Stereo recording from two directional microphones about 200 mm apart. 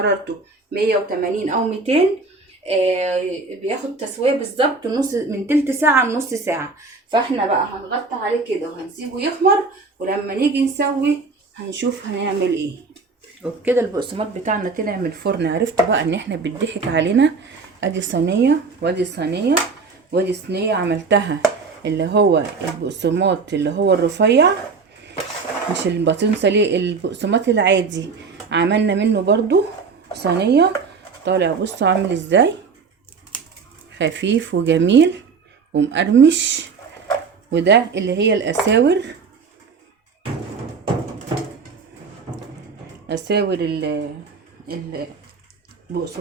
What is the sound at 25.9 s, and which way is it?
Speech, 60° right (ahead or behind).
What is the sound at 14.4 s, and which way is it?
Speech, 40° right (ahead or behind).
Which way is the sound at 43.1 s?
55° right (ahead or behind).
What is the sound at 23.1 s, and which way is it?
Speech, 60° right (ahead or behind).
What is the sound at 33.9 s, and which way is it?
Speech, 60° right (ahead or behind).